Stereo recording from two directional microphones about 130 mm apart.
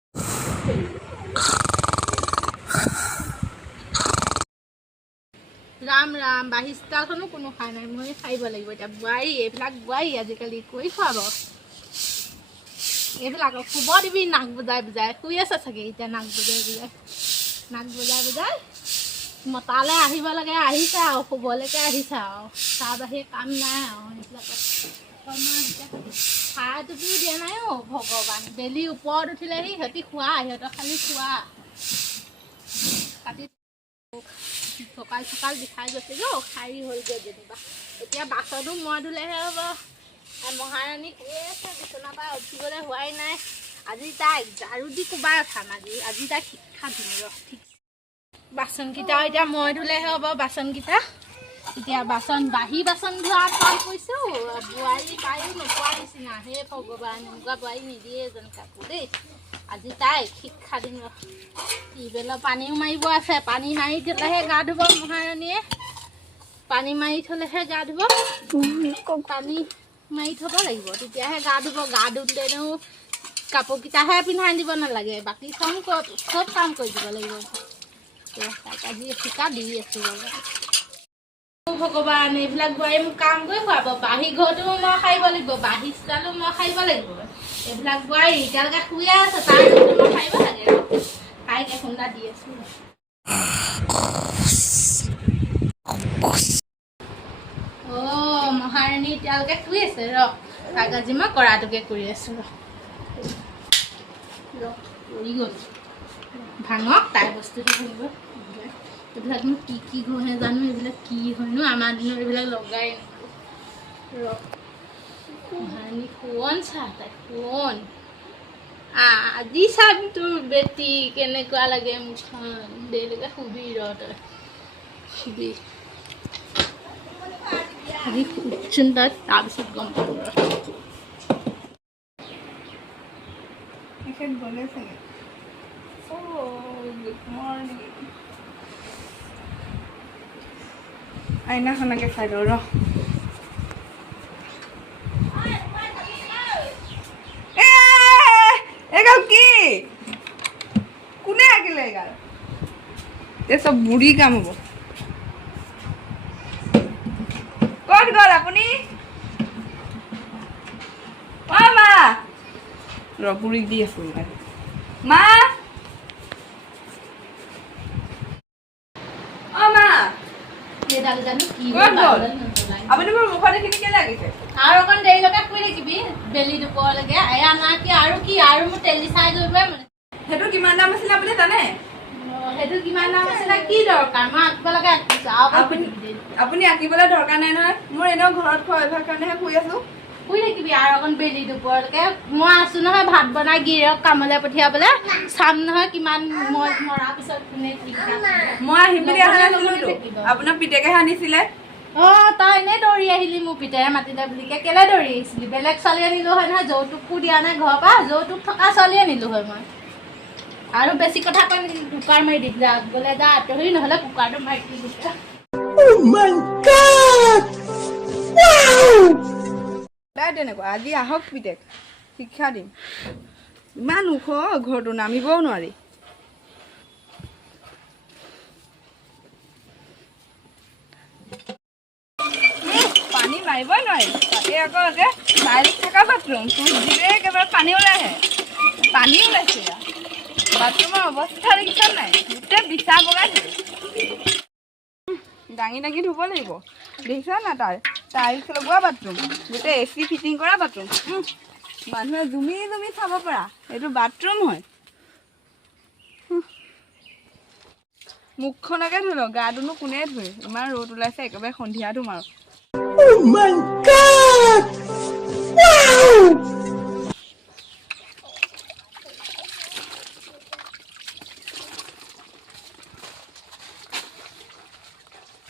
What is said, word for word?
राम राम बाहिस्ताखनो कोनो खाय নাই মই খাইব লাগিব এটা বোৱাৰী এইবিলাক বোৱাৰী আজিকালি কই খাব এইবিলাক খুব দিবি নাক বুজাই বুজাই শুই আছে চাগে এটা নাক বুজাই বুজাই নাক বুজাই বুজাই মতালে আহিব লাগে আহিছে আৰু খুবলৈকে আহিছে আৰু তাৰ বাহিৰে কাম নাই আৰু এইবিলাক খাইটো দিয়া নাই অ ভগৱান বেলি ওপৰত উঠিলেহি সিহঁতি খোৱা সিহঁতৰ খালি খোৱা কাটি সকাল সকাল দিখাই গৈছে গো খাই হ'লগৈ যেনিবা এতিয়া বাছতো মই ধুলেহে হ'ব মহাৰাণী শুই আছে বিচনাৰ পৰা উঠিবলৈ হোৱাই নাই আজি তাইক ঝাৰু দি কোবাই উঠাম আজি আজি তাইক শিক্ষা দিম ৰ ঠিক বাচনকেইটাও এতিয়া মই ধুলেহে হ'ব বাচনকেইটা এতিয়া বাচন বাহি বাচন ধোৱা পাই কৈছোঁ বোৱাৰী পায়ো নোপোৱা নিচিনা হে ভগৱান এনেকুৱা বোৱাৰী নিদিয়ে এজন কাকো দেই আজি তাইক শিক্ষা দিম ৰ টিউবেলৰ পানীও মাৰিব আছে পানী মাৰি থ'লেহে গা ধুব মহাৰাণীয়ে পানী মাৰি থ'লেহে গা ধুব পানী মাৰি থ'ব লাগিব তেতিয়াহে গা ধুব গা ধুতেনো কাপোৰকেইটাহে পিন্ধাই দিব নালাগে বাকী চব চব কাম কৰি দিব লাগিব তাইক আজি শিকা দি আছোঁ ভগৱান এইবিলাক বোৱাৰী মোক কাম কৰি খুৱাব বাঢ়ি ঘৰটো মই খাইব লাগিব বাঢ়ি চোতালো মই খাইব লাগিব এইবিলাক বোৱাৰী এতিয়ালৈকে শুয়ে আছে তাই মই খাইব লাগে তাইক এখুন্দা দি আছোঁ অ' মহাৰাণী এতিয়ালৈকে শুই আছে ৰ তাইক আজি মই কৰাটোকে কৰি আছোঁ ৰ পৰি গ'ল ভাঙক তাই বস্তুটো ভাঙিব এইবিলাক মোক কি কি ঘঁহে জানো এইবিলাক কি হয়নো আমাৰ দিনত এইবিলাক লগাই ৰ মহাৰাণী কোন চা তাই কোন আজি চাবি তোৰ বেটি কেনেকুৱা লাগে মুখখন দেৰিলৈকে শুবি ৰ তই শুবি আজি উঠচোন তই তাৰপিছত গম পাব এখেত গ'লে চাগে গুড মৰ্ণিং আইনাখনকে চাই লওঁ ৰ কি কোনে আঁকিলে এগাল এই চব বুঢ়ী কাম হ'ব ক'ত গ'ল আপুনি অ মা ৰ বুঢ়ীক দি আছোঁ মা অ মা আপুনি মোৰ মুখত এইখিনি কেলে লাগিছে আৰু অকণ দেৰিলৈকে শুই থাকিবি বেলি দুপৰলৈকে এয়া না কি আৰু কি আৰু মোৰ তেলি চাই কৰিবই মানে সেইটো কিমান দাম আছিলে আপুনি জানে সেইটো কিমান দাম আছিলে কি দৰকাৰ মই আঁকিবলৈকে আঁকিছোঁ আপুনি আপুনি আঁকিবলৈ দৰকাৰ নাই নহয় মোৰ এনেও ঘৰত খোৱা অভ্যাস কাৰণেহে শুই আছোঁ শুই থাকিবি আৰু অকণ বেলি দুপৰলৈকে মই আছোঁ নহয় ভাত বনাই গিৰিয়ক কামলৈ পঠিয়াবলৈ চাম নহয় কিমান মই মৰাৰ পিছত কোনে মই আহিম বুলি অহা নাছিলোঁ আপোনাৰ পিতেকেহে আনিছিলে অ তই এনেই দৌৰি আহিলি মোৰ পিতেৰে মাতিলে বুলিকে কেলে দৌৰি আহিছিলি বেলেগ ছোৱালী আনিলোঁ হয় নহয় যৌতুকো দিয়া নাই ঘৰৰ পৰা যৌতুক থকা ছোৱালী আনিলোঁ হয় মই আৰু বেছি কথা কয় কুকাৰ মাৰি দিছিলে আগলৈ যা আঁতৰি নহ'লে কুকাৰটো মাৰি দিছিলে তেনেকুৱা আজি আহক পিতেক শিক্ষা দিম ইমান ওখ ঘৰটো নামিবও নোৱাৰি পানী মাৰিবই নোৱাৰি তাতে আকৌ একে চাইড থকা বাথৰুম চুইচ দিলে একেবাৰে পানী ওলাই আহে পানী ওলাইছে বাথৰুমৰ অৱস্থা দেখিছা নাই গোটেই বিচা বগাই দাঙি দাঙি ধুব লাগিব দেখিছা না তাৰ টাইলছ লগোৱা বাথৰুম গোটেই এ চি ফিটিং কৰা বাথৰুম মানুহে জুমি জুমি চাব পৰা এইটো বাথৰুম হয় মুখখনকে ধুই লওঁ গাটোনো কোনে ধুই ইমান ৰ'দ ওলাইছে একেবাৰে সন্ধিয়া ধুম আৰু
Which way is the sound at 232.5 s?
20° right (ahead or behind).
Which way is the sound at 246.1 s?
15° left (ahead or behind).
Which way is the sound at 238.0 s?
25° right (ahead or behind).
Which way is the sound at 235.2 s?
5° right (ahead or behind).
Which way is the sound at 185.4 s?
20° left (ahead or behind).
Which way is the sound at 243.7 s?
20° right (ahead or behind).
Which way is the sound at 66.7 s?
Centre (ahead or behind).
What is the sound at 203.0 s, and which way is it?
A woman's voice, 10° right (ahead or behind).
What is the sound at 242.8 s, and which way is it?
Speech, 5° left (ahead or behind).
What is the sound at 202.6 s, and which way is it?
A woman's voice, 25° right (ahead or behind).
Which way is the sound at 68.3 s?
15° right (ahead or behind).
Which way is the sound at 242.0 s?
15° right (ahead or behind).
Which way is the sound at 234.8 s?
10° left (ahead or behind).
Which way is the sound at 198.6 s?
15° left (ahead or behind).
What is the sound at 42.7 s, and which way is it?
Speech, 5° right (ahead or behind).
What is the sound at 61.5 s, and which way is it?
Speech, 15° left (ahead or behind).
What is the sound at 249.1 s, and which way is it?
Speech, 30° right (ahead or behind).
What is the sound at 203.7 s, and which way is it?
A woman's voice, 5° left (ahead or behind).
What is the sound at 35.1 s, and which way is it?
Speech, 5° right (ahead or behind).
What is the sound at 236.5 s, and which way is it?
Speech, 20° right (ahead or behind).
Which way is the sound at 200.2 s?
Centre (ahead or behind).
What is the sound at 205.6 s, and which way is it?
A woman's voice, 10° left (ahead or behind).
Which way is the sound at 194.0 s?
20° left (ahead or behind).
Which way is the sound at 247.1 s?
Centre (ahead or behind).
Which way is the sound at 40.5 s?
Centre (ahead or behind).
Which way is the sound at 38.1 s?
5° left (ahead or behind).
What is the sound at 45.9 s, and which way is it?
Speech, 10° right (ahead or behind).